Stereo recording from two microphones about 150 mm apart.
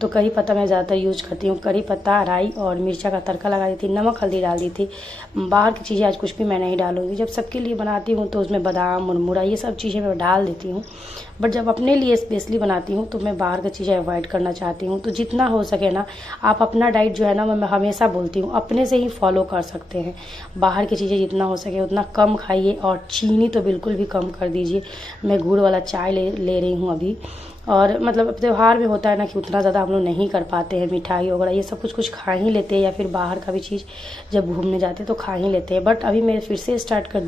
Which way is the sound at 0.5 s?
5° left (ahead or behind).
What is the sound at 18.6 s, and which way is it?
A woman's voice, centre (ahead or behind).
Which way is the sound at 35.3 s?
5° left (ahead or behind).